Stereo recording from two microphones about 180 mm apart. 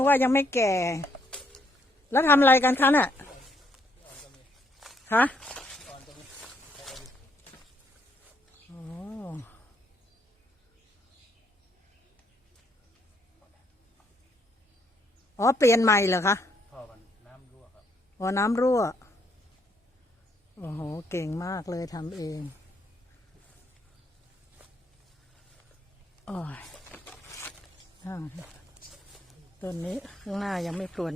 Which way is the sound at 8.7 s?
10° left (ahead or behind).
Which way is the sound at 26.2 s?
10° left (ahead or behind).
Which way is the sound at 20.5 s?
15° left (ahead or behind).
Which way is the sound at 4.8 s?
Centre (ahead or behind).